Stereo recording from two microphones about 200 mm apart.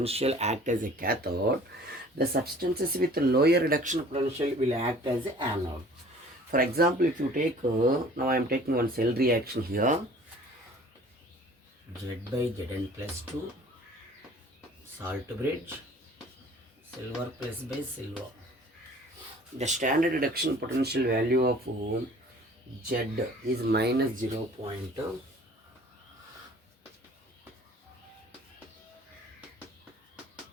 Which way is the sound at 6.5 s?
45° right (ahead or behind).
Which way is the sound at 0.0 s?
30° right (ahead or behind).